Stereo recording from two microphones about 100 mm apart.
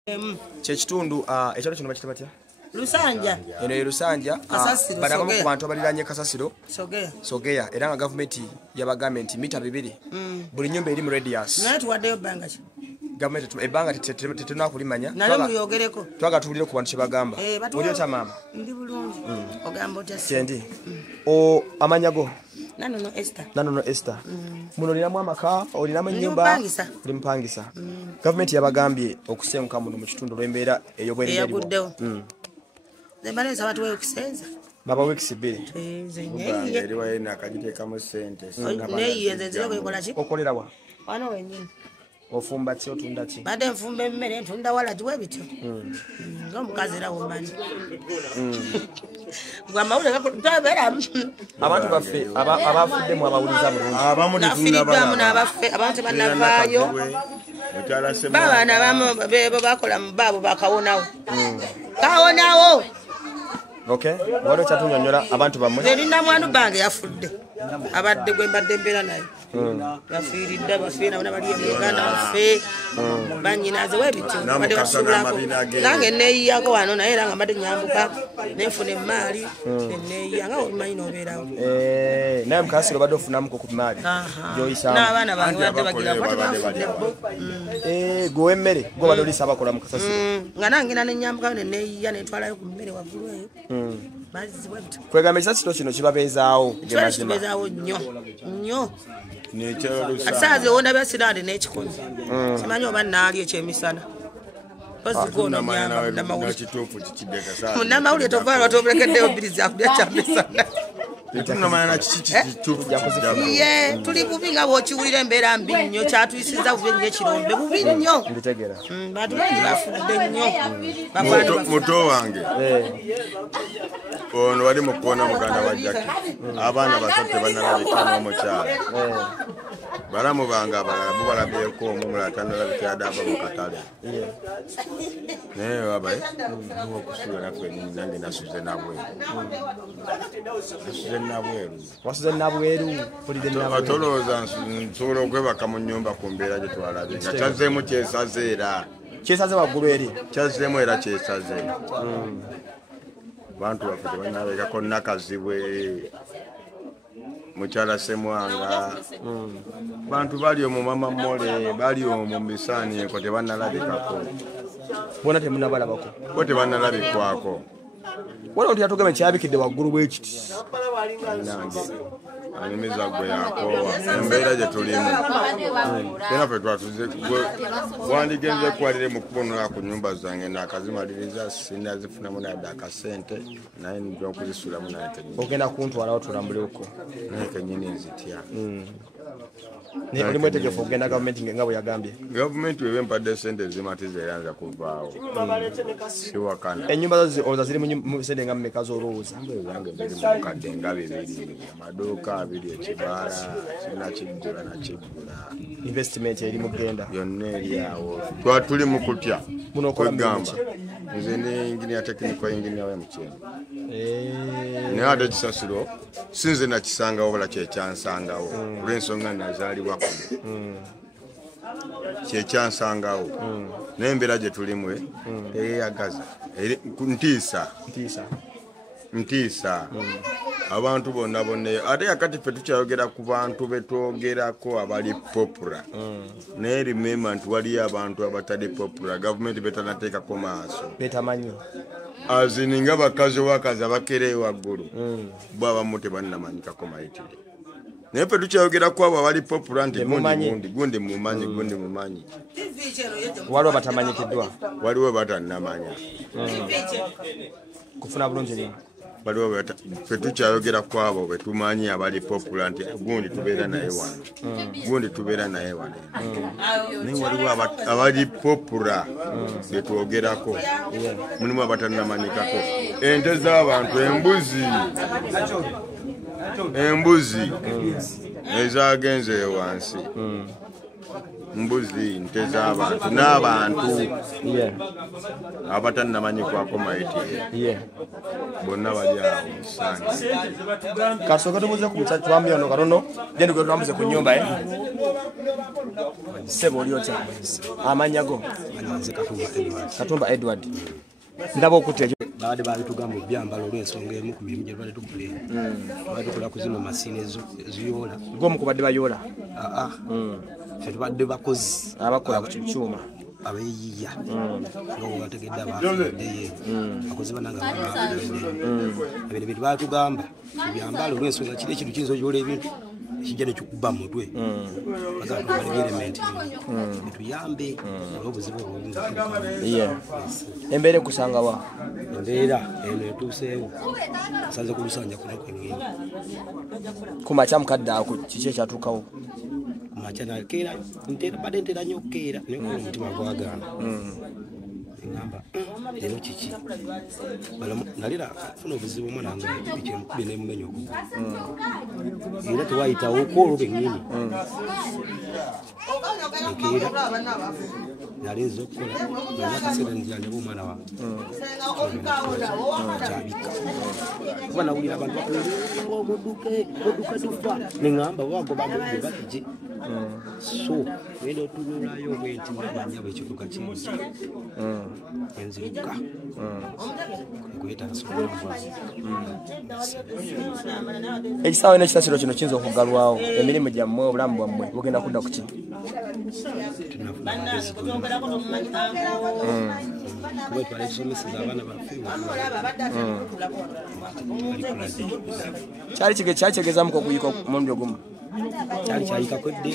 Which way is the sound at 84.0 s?
5° right (ahead or behind).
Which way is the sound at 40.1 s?
25° right (ahead or behind).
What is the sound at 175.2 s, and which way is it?
Speech, 5° right (ahead or behind).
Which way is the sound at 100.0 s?
5° left (ahead or behind).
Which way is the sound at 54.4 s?
5° left (ahead or behind).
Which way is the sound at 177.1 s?
15° left (ahead or behind).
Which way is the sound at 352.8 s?
10° left (ahead or behind).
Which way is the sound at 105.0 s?
Centre (ahead or behind).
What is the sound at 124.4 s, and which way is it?
A man's voice, 5° left (ahead or behind).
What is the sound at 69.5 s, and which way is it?
A man's voice, 20° right (ahead or behind).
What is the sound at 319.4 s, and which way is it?
Speech, 5° left (ahead or behind).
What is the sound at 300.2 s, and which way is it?
Speech, 50° right (ahead or behind).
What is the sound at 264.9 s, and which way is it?
A man's voice, 10° left (ahead or behind).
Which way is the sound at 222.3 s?
Centre (ahead or behind).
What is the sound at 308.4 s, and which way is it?
Speech, 45° right (ahead or behind).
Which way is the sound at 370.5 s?
15° left (ahead or behind).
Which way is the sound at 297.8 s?
35° right (ahead or behind).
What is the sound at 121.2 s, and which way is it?
A man's voice, 10° right (ahead or behind).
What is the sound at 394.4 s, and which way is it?
A man's voice, 20° left (ahead or behind).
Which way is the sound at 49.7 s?
Centre (ahead or behind).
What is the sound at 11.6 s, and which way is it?
Speech, 40° left (ahead or behind).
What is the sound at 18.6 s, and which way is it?
Speech, 20° left (ahead or behind).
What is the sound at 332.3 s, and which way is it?
Speech, 10° left (ahead or behind).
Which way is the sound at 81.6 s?
30° right (ahead or behind).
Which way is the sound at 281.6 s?
10° left (ahead or behind).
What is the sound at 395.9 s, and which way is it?
A man's voice, 30° right (ahead or behind).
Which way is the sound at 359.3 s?
20° left (ahead or behind).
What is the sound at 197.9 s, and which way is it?
Speech, 55° right (ahead or behind).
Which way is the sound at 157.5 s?
Centre (ahead or behind).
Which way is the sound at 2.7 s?
35° left (ahead or behind).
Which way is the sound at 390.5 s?
10° left (ahead or behind).